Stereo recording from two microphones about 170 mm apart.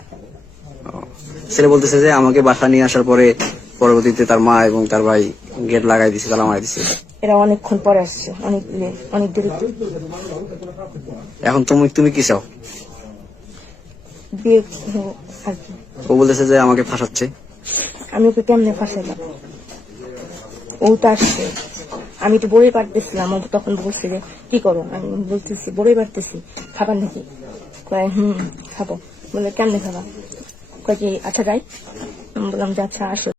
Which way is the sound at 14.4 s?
15° right (ahead or behind).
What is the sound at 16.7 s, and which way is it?
A man's voice, centre (ahead or behind).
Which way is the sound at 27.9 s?
10° right (ahead or behind).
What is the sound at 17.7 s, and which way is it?
Speech, 10° right (ahead or behind).